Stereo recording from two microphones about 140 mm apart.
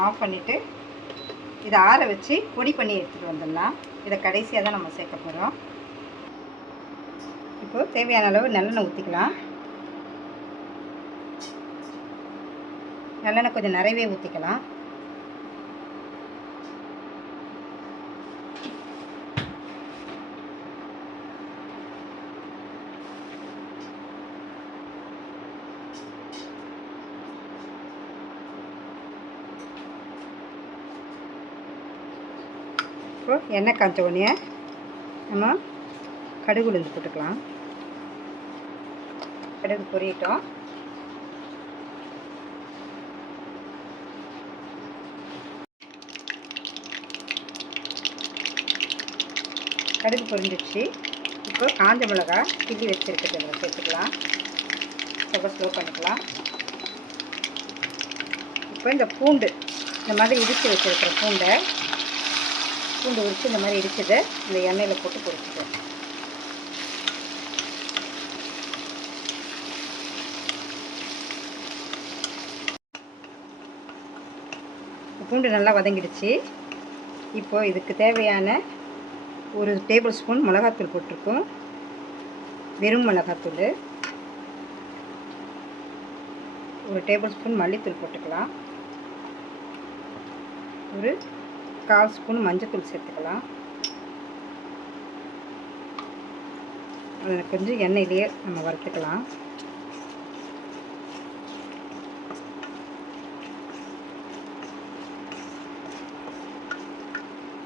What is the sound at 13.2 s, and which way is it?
A woman's voice, 65° right (ahead or behind).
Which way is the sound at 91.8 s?
90° right.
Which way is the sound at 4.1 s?
25° right (ahead or behind).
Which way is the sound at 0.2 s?
30° right (ahead or behind).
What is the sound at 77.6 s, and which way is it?
Speech, 90° right.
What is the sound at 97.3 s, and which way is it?
Speech, 75° right (ahead or behind).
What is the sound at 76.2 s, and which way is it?
Speech, 75° right (ahead or behind).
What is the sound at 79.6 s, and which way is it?
Speech, 90° right.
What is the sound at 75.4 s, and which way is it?
Speech, 90° right.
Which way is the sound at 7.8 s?
50° right (ahead or behind).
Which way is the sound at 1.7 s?
30° right (ahead or behind).